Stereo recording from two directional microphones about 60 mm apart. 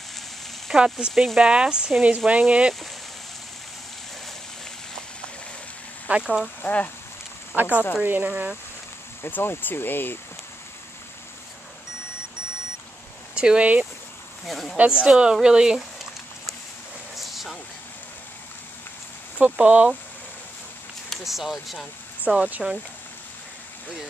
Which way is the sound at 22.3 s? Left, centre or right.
Centre.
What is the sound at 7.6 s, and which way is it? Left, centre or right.
Speech, right.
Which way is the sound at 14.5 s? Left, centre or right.
Centre.